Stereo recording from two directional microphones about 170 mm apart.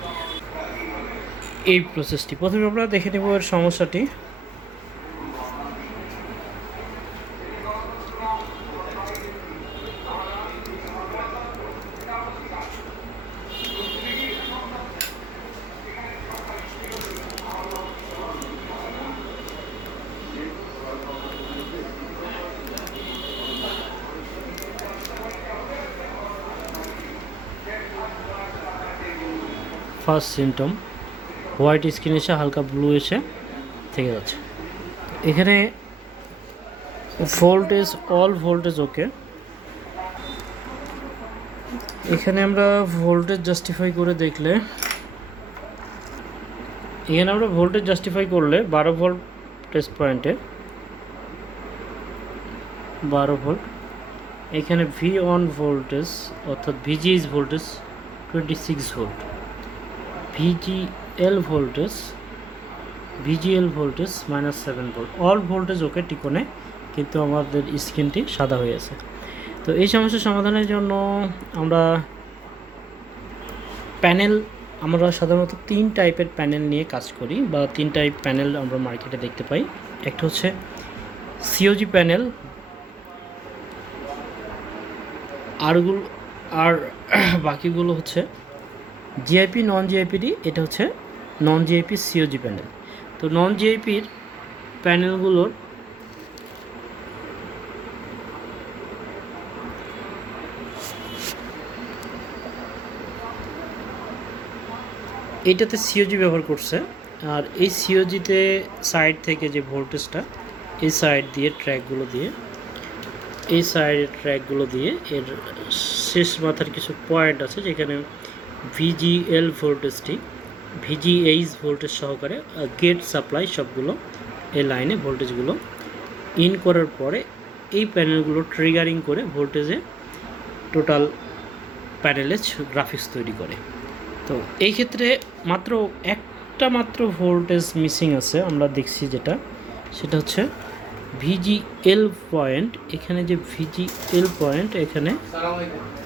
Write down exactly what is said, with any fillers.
এই প্রসেসটি প্রথমে আমরা দেখে নেব এর সমস্যাটি। ফার্স্ট সিমটম হোয়াইট স্কিন এসে হালকা ব্লু এসে থেকে যাচ্ছে। এখানে ভোল্টেজ অল ভোল্টেজ ওকে, এখানে আমরা ভোল্টেজ জাস্টিফাই করে দেখলে এখানে আমরা ভোল্টেজ জাস্টিফাই করলে বারো ভোল্ট টেস্ট পয়েন্টে বারো ভোল্ট, এখানে ভি অন ভোল্টেজ অর্থাৎ VGS voltage twenty six volt, VGL voltage VGL voltage minus seven volt, all voltage ওকে টিকোনে, কিন্তু আমাদের স্ক্রিনটি সাদা হয়ে আছে। তো এই সমস্যার সমাধানের জন্য আমরা প্যানেল আমরা সাধারণত তিন টাইপের প্যানেল নিয়ে কাজ করি বা তিন টাইপ প্যানেল আমরা মার্কেটে দেখতে পাই। একটা হচ্ছে সিওজি প্যানেল, আরগুলো আর বাকিগুলো হচ্ছে জিআইপি নন জিআইপিরই, এটা হচ্ছে নন জিআইপি সিওজি প্যানেল। তো নন জিআইপির প্যানেলগুলোর এইটাতে সিওজি ব্যবহার করছে, আর এই সিওজিতে সাইড থেকে যে ভোল্টেজটা এই সাইড দিয়ে ট্র্যাকগুলো দিয়ে এই সাইডের ট্র্যাকগুলো দিয়ে এর শেষ মাথার কিছু পয়েন্ট আছে যেখানে ভিজিএল ভোল্টেজটি ভিজিএইচ ভোল্টেজ সহকারে গেট সাপ্লাই সবগুলো এই লাইনে ভোল্টেজগুলো ইন করার পরে এই প্যানেলগুলো ট্রিগারিং করে ভোল্টেজে টোটাল প্যানেলে গ্রাফিক্স তৈরি করে। তো এই ক্ষেত্রে মাত্র একটা মাত্র ভোল্টেজ মিসিং আছে আমরা দেখছি, যেটা সেটা হচ্ছে ভিজিএল পয়েন্ট। এখানে যে ভিজিএল পয়েন্ট এখানে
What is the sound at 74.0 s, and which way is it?
Speech, centre (ahead or behind).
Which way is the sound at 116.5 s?
10° left (ahead or behind).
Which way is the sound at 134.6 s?
5° left (ahead or behind).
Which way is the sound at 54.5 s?
5° left (ahead or behind).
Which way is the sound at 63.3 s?
5° left (ahead or behind).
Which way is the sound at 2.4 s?
10° right (ahead or behind).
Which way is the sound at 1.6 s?
Centre (ahead or behind).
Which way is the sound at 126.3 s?
15° left (ahead or behind).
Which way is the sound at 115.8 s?
5° left (ahead or behind).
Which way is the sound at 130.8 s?
15° left (ahead or behind).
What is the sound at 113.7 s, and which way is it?
Speech, 10° left (ahead or behind).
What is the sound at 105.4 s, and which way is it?
Speech, 15° left (ahead or behind).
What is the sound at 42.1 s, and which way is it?
Speech, 15° right (ahead or behind).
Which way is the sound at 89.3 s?
15° right (ahead or behind).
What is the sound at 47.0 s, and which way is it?
Speech, 10° left (ahead or behind).